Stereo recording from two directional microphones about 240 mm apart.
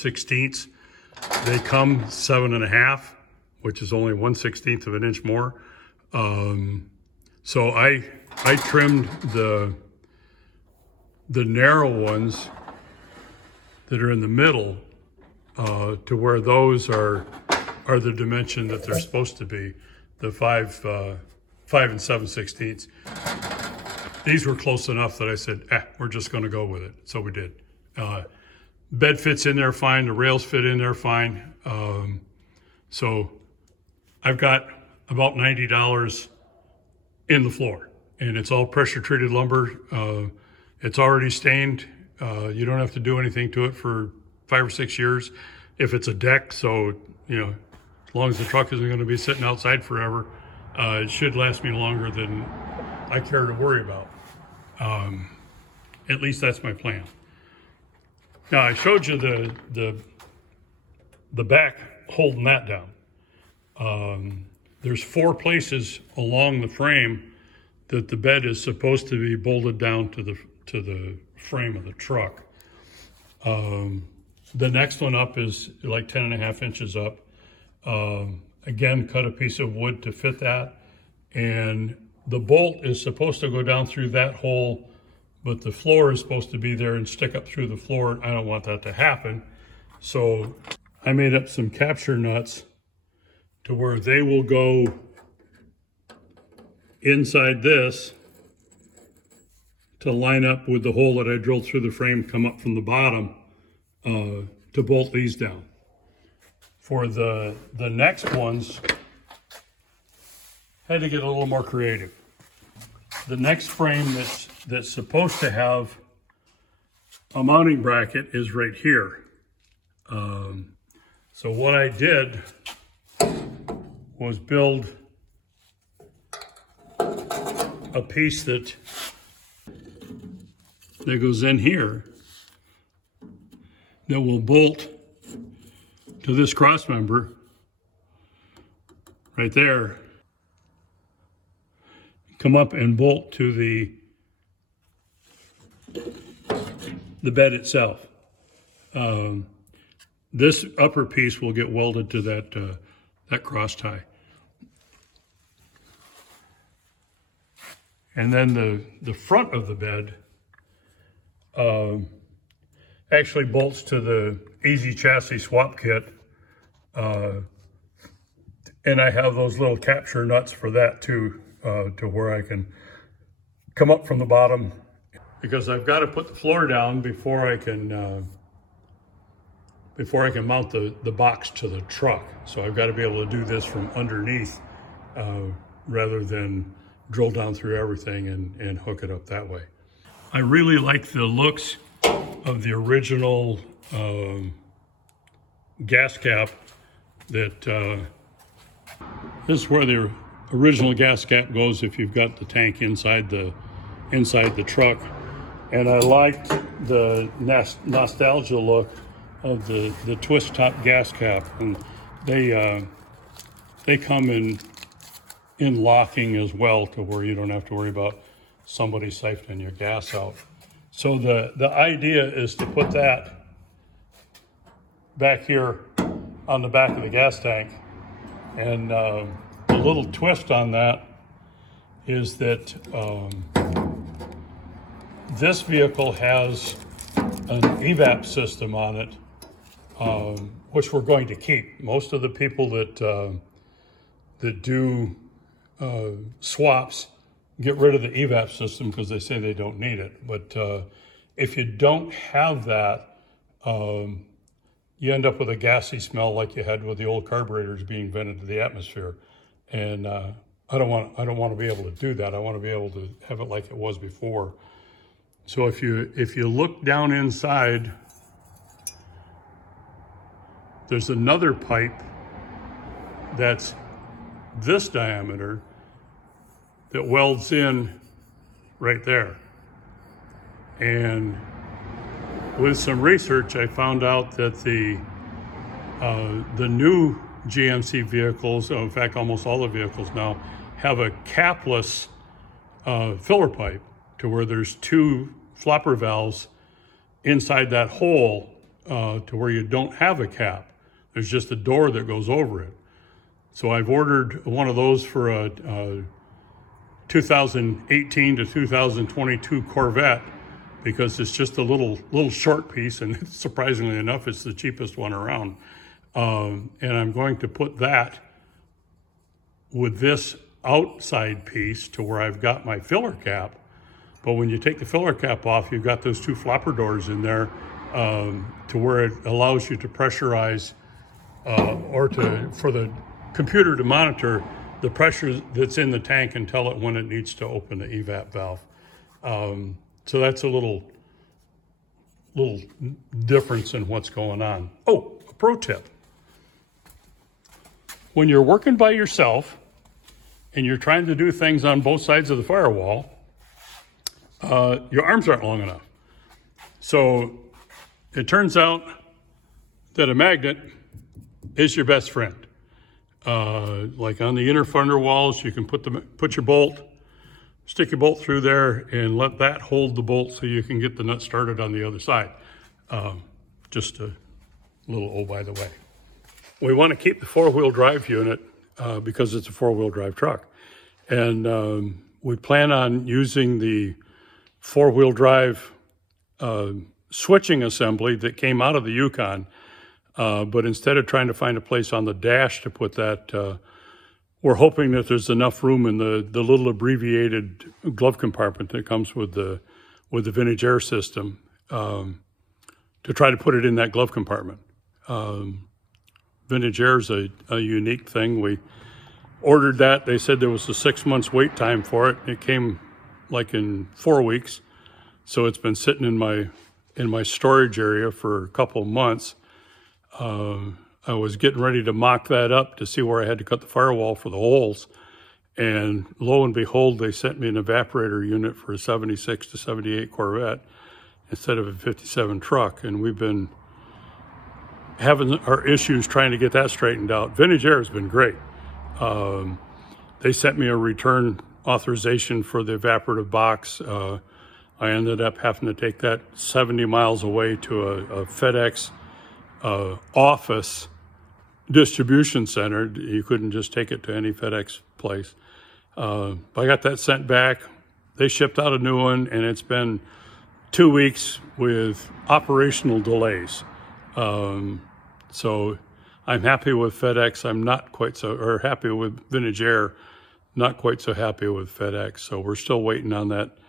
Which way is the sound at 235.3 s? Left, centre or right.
Right.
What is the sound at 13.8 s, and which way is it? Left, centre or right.
Speech, centre.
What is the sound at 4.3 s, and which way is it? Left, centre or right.
Speech, centre.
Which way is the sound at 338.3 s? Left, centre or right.
Centre.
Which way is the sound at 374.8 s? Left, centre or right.
Right.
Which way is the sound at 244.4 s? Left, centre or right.
Right.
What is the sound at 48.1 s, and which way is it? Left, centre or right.
A man's voice, centre.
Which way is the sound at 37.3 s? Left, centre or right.
Centre.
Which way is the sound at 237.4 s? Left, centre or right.
Right.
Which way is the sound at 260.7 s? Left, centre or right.
Right.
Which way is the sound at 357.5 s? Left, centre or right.
Centre.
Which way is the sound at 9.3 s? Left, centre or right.
Centre.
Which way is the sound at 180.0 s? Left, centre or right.
Centre.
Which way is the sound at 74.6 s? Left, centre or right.
Centre.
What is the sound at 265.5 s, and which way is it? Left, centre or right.
A man's voice, right.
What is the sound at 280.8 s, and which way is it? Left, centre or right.
A man's voice, centre.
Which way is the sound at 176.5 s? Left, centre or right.
Centre.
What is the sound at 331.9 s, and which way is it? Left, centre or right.
A man's voice, centre.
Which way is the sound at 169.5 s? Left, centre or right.
Centre.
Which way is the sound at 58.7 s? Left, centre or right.
Centre.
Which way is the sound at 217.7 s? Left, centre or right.
Right.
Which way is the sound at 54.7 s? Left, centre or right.
Centre.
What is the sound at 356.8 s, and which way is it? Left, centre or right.
Speech, centre.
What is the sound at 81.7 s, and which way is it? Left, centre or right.
Speech, centre.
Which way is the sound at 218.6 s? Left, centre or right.
Right.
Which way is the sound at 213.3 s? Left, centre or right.
Right.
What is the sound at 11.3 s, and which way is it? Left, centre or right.
Speech, centre.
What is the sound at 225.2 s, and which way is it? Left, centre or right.
Speech, centre.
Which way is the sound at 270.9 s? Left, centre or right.
Centre.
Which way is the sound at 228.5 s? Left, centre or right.
Right.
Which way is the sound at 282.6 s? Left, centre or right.
Centre.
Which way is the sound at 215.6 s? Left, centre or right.
Right.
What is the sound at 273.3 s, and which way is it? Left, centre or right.
A man's voice, centre.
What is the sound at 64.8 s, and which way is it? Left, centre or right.
A man's voice, centre.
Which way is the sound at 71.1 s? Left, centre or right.
Centre.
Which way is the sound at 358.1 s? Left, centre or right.
Centre.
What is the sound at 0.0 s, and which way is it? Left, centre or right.
Speech, centre.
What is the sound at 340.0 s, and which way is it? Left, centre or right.
A man's voice, centre.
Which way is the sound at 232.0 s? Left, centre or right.
Right.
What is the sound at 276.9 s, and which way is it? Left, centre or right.
A man's voice, centre.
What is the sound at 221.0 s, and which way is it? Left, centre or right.
Speech, right.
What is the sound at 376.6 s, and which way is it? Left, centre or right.
A man's voice, centre.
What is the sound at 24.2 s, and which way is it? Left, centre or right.
A man's voice, centre.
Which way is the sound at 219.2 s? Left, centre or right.
Right.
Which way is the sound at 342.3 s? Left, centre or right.
Centre.